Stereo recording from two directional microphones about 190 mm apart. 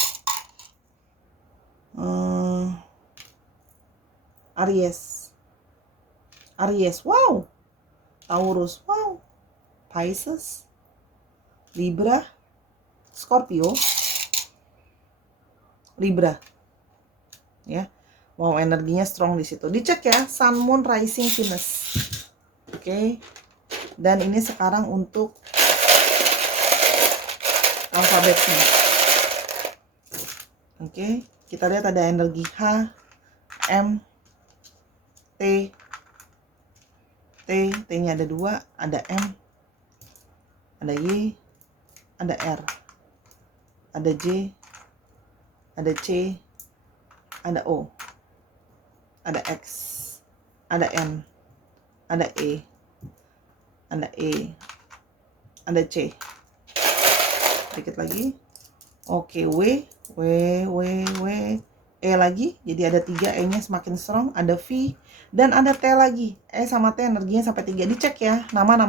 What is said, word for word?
Hmm, Aries. Aries, wow. Taurus, wow. Pisces. Libra. Scorpio. Libra. Ya. Wow, energinya strong di situ. Dicek ya, Sun, Moon, Rising, Venus. Oke. Okay. Dan ini sekarang untuk alfabetnya. Oke, okay. Kita lihat ada energi H, M, T, T, T-nya ada dua, ada M, ada Y, ada R, ada J, ada C, ada O, ada X, ada N, ada E, ada E, ada C. Dikit lagi. Oke, W, W, W, W, E lagi. Jadi ada tiga, E-nya semakin strong. Ada V dan ada T lagi. E sama T energinya sampai tiga. Dicek ya nama-nama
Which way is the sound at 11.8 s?
35° right (ahead or behind).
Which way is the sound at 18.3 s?
45° right (ahead or behind).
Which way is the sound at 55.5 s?
40° right (ahead or behind).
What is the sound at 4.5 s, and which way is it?
A woman's voice, 35° right (ahead or behind).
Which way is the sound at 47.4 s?
40° right (ahead or behind).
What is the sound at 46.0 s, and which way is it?
Speech, 40° right (ahead or behind).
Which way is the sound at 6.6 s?
35° right (ahead or behind).